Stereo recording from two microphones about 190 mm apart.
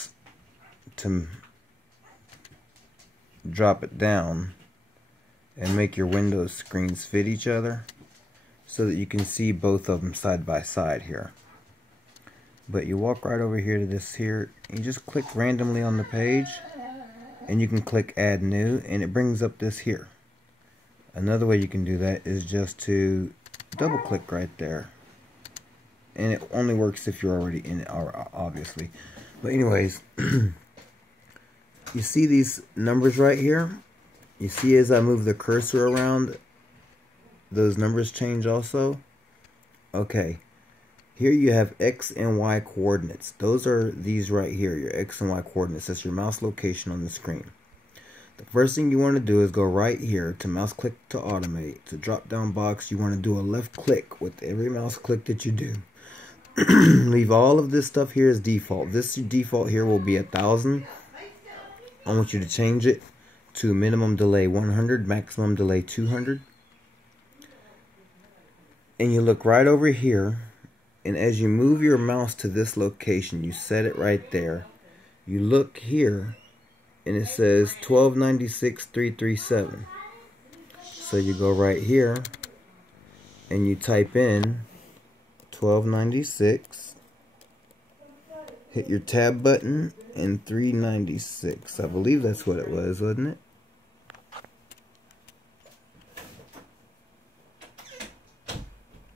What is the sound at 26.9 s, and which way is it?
Speech, 5° left (ahead or behind).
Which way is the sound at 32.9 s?
5° right (ahead or behind).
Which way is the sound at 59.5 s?
10° left (ahead or behind).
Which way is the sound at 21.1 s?
10° right (ahead or behind).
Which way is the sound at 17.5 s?
10° right (ahead or behind).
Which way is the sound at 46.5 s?
10° left (ahead or behind).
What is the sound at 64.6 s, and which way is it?
Speech, 10° right (ahead or behind).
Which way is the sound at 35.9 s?
5° right (ahead or behind).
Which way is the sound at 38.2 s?
10° right (ahead or behind).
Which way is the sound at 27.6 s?
10° right (ahead or behind).